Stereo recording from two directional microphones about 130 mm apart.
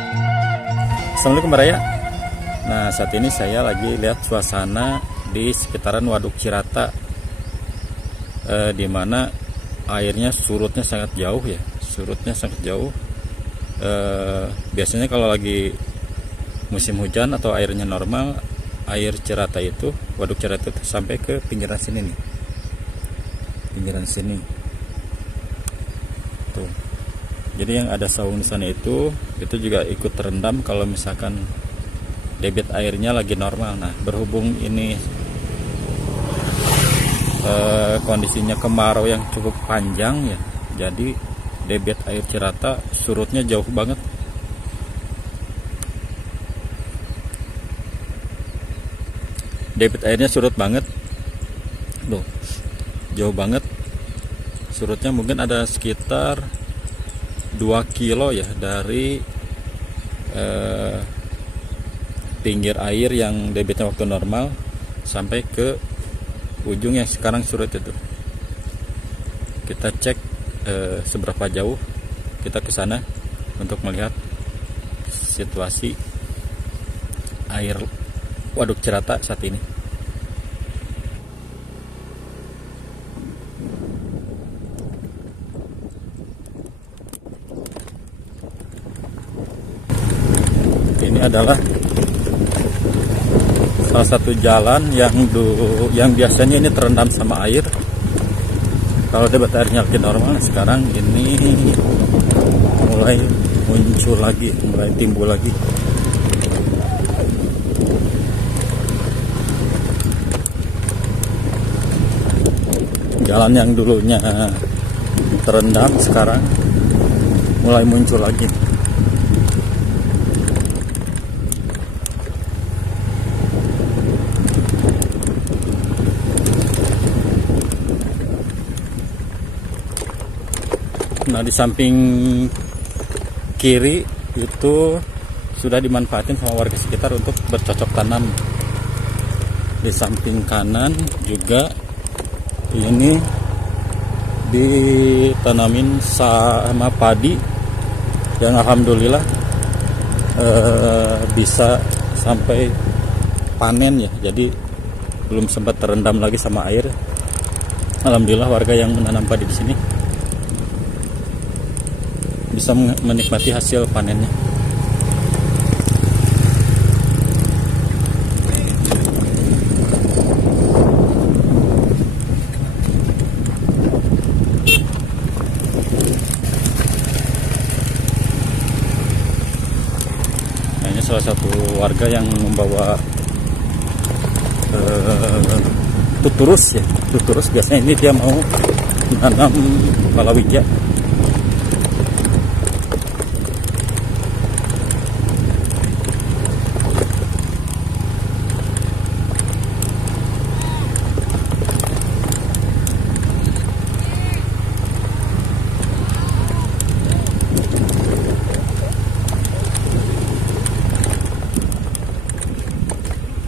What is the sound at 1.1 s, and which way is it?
Speech, 15° left (ahead or behind).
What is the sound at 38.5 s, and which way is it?
Speech, 25° left (ahead or behind).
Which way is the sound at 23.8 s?
25° right (ahead or behind).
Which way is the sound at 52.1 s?
Centre (ahead or behind).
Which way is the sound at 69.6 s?
10° left (ahead or behind).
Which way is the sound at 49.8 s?
5° left (ahead or behind).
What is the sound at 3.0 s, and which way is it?
Speech, 25° left (ahead or behind).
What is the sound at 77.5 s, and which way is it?
Speech, 5° left (ahead or behind).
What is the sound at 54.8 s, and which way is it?
Speech, centre (ahead or behind).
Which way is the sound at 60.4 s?
Centre (ahead or behind).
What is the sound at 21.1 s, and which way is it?
Speech, 15° right (ahead or behind).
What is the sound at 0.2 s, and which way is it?
Music, centre (ahead or behind).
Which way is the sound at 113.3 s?
25° left (ahead or behind).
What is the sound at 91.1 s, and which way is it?
Speech, 20° left (ahead or behind).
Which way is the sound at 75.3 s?
5° left (ahead or behind).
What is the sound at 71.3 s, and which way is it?
Speech, 10° left (ahead or behind).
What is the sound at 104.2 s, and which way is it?
Speech, 20° left (ahead or behind).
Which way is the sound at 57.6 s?
Centre (ahead or behind).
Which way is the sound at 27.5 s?
15° right (ahead or behind).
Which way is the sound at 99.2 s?
20° left (ahead or behind).